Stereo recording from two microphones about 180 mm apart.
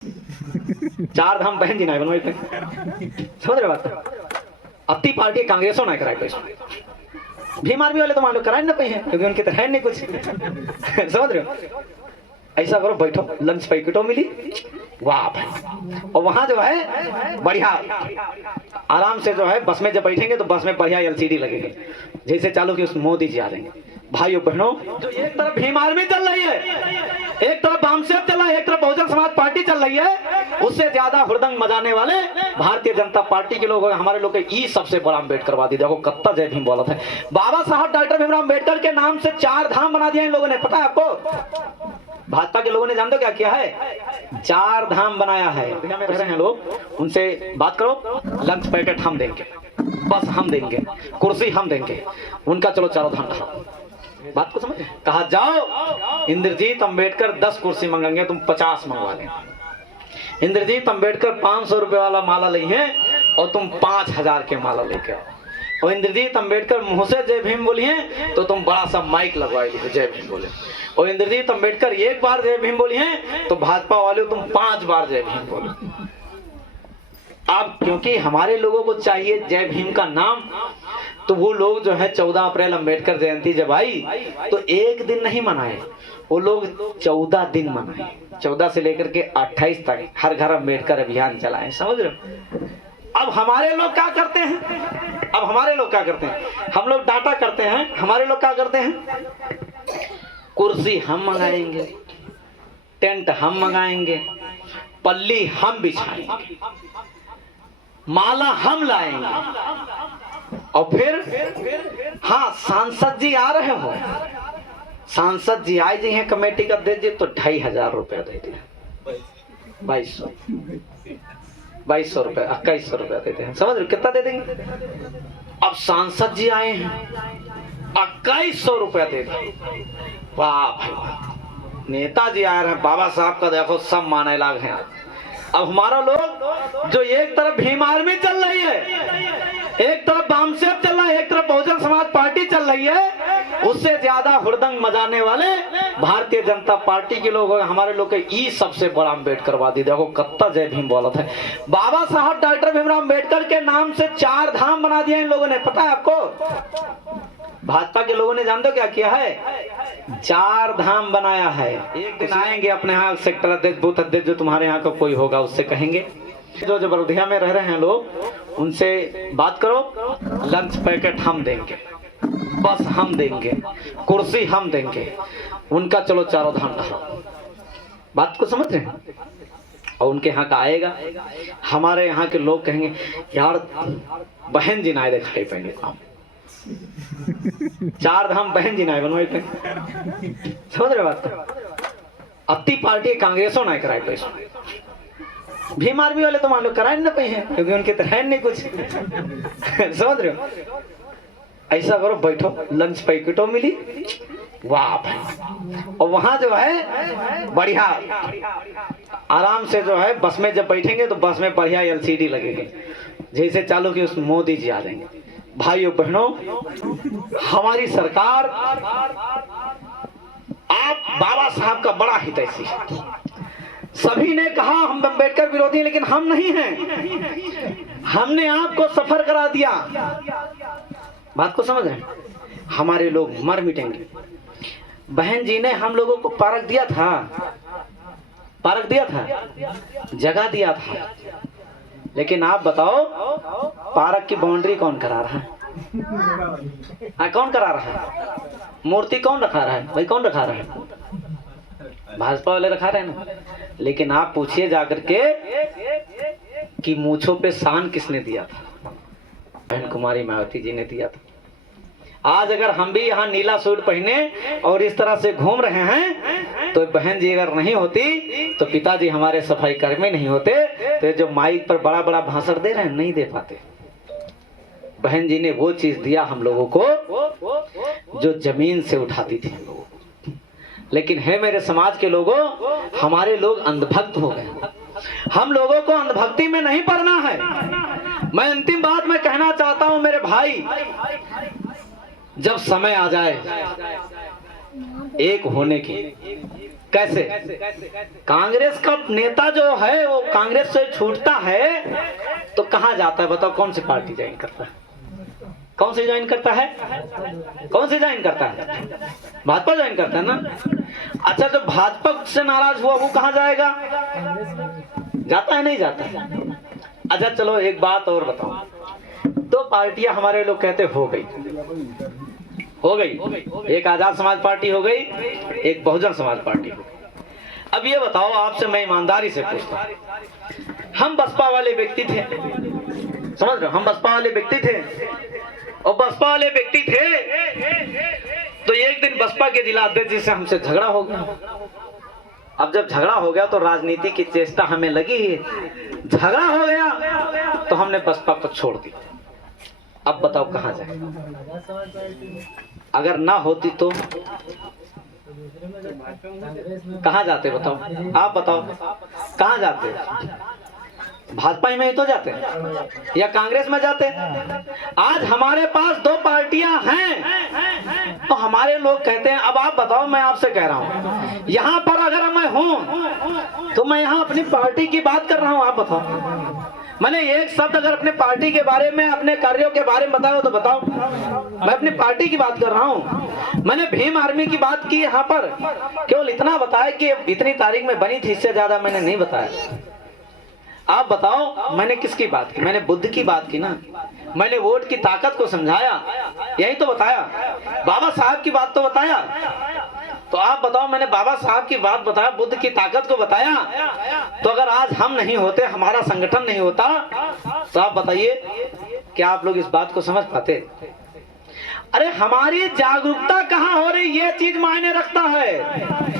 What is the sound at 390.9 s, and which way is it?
A woman's voice, 25° right (ahead or behind).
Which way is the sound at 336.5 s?
40° right (ahead or behind).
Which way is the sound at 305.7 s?
25° right (ahead or behind).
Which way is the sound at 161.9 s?
30° right (ahead or behind).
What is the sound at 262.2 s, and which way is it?
Speech, 30° right (ahead or behind).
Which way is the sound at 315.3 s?
30° right (ahead or behind).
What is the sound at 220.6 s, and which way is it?
A man's voice, 25° right (ahead or behind).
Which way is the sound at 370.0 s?
25° right (ahead or behind).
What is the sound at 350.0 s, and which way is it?
A man's voice, 30° right (ahead or behind).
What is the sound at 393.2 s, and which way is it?
A man's voice, 25° right (ahead or behind).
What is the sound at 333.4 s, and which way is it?
A man's voice, 25° right (ahead or behind).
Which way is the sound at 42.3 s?
30° right (ahead or behind).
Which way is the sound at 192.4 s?
25° right (ahead or behind).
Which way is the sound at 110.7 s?
25° right (ahead or behind).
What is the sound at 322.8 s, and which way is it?
Speech, 30° right (ahead or behind).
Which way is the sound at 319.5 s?
20° right (ahead or behind).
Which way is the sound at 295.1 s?
25° right (ahead or behind).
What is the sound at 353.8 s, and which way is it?
Speech, 60° right (ahead or behind).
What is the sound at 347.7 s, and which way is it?
A man's voice, 30° right (ahead or behind).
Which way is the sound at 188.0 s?
25° right (ahead or behind).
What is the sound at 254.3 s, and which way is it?
Speech, 25° right (ahead or behind).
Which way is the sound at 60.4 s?
25° right (ahead or behind).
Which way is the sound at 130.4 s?
30° right (ahead or behind).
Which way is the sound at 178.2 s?
25° right (ahead or behind).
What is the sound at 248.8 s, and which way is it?
A man's voice, 25° right (ahead or behind).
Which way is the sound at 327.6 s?
30° right (ahead or behind).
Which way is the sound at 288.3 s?
25° right (ahead or behind).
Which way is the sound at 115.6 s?
25° right (ahead or behind).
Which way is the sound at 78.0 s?
25° right (ahead or behind).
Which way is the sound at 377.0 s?
25° right (ahead or behind).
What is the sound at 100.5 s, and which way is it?
A man's voice, 25° right (ahead or behind).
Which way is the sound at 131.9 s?
25° right (ahead or behind).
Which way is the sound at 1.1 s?
25° right (ahead or behind).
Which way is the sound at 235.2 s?
25° right (ahead or behind).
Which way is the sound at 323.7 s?
25° right (ahead or behind).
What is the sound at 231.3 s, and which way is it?
A man's voice, 25° right (ahead or behind).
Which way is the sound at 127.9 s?
30° right (ahead or behind).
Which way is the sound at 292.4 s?
25° right (ahead or behind).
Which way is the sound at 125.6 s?
25° right (ahead or behind).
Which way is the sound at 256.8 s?
25° right (ahead or behind).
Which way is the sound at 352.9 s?
25° right (ahead or behind).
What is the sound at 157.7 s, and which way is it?
A man's voice, 30° right (ahead or behind).